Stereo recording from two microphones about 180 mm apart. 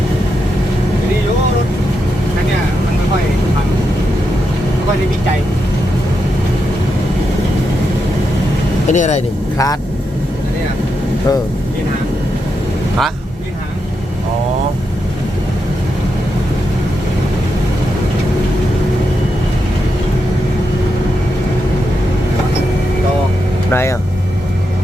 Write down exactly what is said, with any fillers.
ทีนี้โยรถคันนี้มันไม่ค่อยพังไม่ค่อยได้วิจัยอันนี้อะไรนี่คลาสอันนี้อ่ะเออยีนหางฮะยีนหางอ๋อไหนอ่ะ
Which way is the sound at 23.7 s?
15° left (ahead or behind).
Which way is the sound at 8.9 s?
40° left (ahead or behind).